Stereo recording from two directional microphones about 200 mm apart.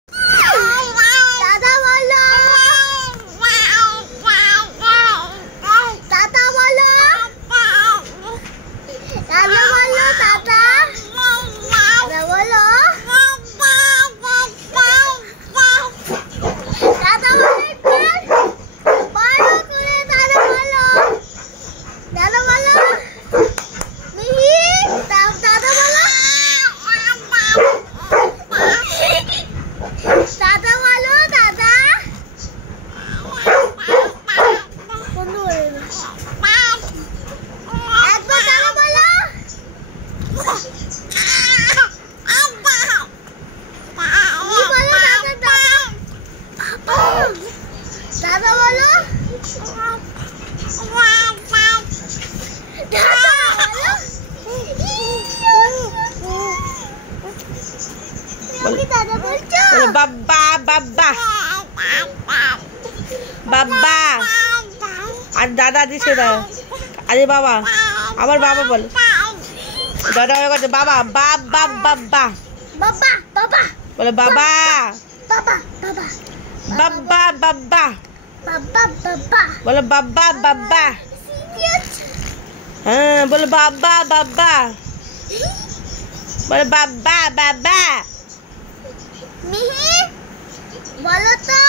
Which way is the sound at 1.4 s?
60° right (ahead or behind).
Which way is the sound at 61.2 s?
15° right (ahead or behind).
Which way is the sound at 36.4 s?
20° right (ahead or behind).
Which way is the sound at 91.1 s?
60° right (ahead or behind).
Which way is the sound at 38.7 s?
55° right (ahead or behind).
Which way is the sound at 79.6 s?
30° left (ahead or behind).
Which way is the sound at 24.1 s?
55° right (ahead or behind).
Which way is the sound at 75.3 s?
50° right (ahead or behind).